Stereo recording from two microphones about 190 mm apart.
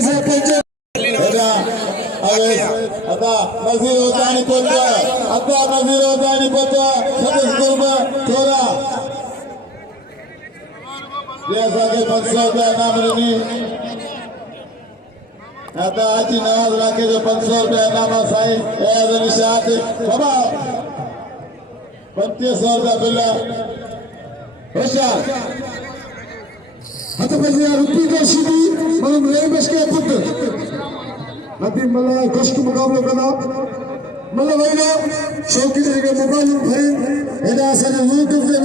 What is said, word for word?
आता नजीर होता आणि पोत आता नजीर होता आणि पोत सतीश कुर्ब चोरा यासारखे पक्ष होता नामनी आता आजी नवाज राखे जो पांच सौ रुपया नामा साई ए निशात बाबा पंतीस सौ रुपया बिल्ला होशियार आता पहिली रुपी का शिदी म्हणून रे बसके पुत्र नदी मला कष्ट मुकाबला करा मला वैना शौकी तरीके मोबाइल फरीद एदा असर यूट्यूब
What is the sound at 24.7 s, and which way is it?
A man's voice, 10° right (ahead or behind).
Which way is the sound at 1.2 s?
30° right (ahead or behind).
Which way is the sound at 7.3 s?
45° right (ahead or behind).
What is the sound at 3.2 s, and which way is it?
A man's voice, 25° right (ahead or behind).